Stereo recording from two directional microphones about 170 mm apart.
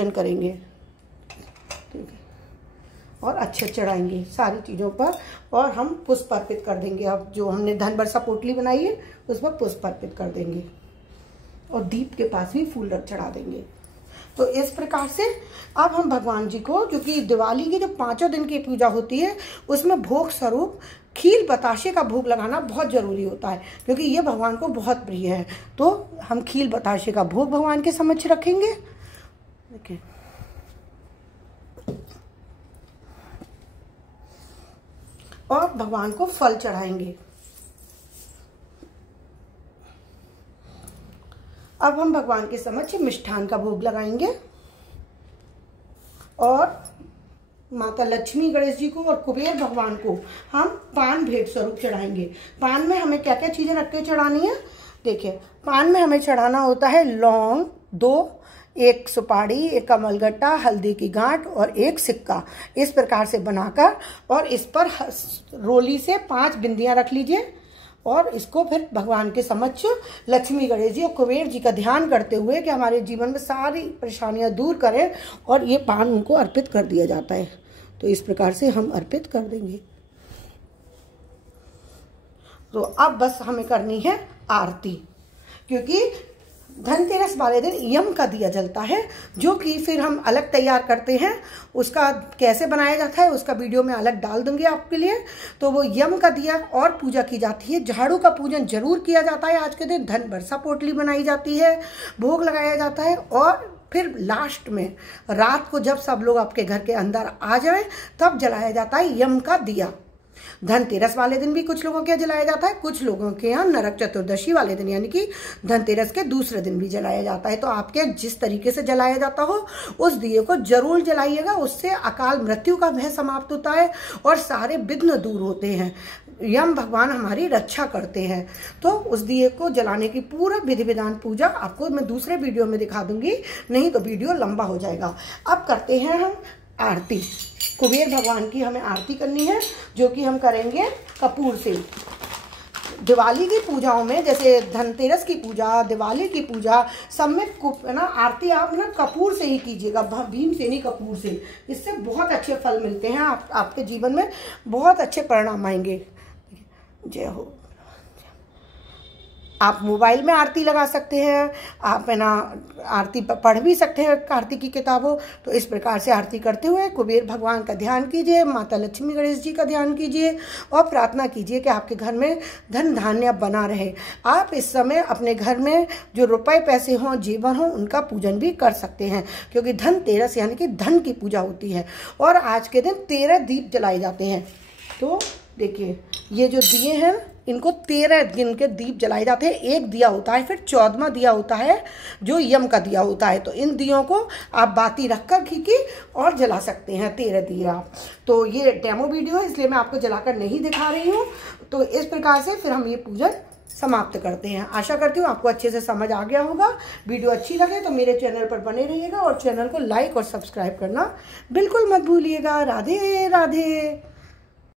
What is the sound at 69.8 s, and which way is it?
A woman's voice, 20° right (ahead or behind).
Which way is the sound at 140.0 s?
35° right (ahead or behind).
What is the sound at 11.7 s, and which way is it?
A woman's voice, 55° right (ahead or behind).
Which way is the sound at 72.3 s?
15° right (ahead or behind).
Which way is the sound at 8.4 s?
50° right (ahead or behind).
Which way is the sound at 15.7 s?
20° right (ahead or behind).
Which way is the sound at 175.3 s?
15° right (ahead or behind).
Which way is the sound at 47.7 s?
40° right (ahead or behind).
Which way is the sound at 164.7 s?
15° right (ahead or behind).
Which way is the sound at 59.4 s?
50° right (ahead or behind).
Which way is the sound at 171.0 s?
15° right (ahead or behind).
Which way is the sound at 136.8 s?
45° right (ahead or behind).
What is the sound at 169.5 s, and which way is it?
A woman's voice, centre (ahead or behind).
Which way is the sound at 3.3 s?
40° right (ahead or behind).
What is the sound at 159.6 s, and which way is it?
A woman's voice, 15° right (ahead or behind).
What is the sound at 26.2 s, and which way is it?
Speech, 15° right (ahead or behind).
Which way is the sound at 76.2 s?
55° right (ahead or behind).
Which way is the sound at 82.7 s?
20° right (ahead or behind).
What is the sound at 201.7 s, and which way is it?
A woman's voice, 30° right (ahead or behind).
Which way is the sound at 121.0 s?
15° right (ahead or behind).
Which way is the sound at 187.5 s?
Centre (ahead or behind).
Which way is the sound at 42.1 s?
35° right (ahead or behind).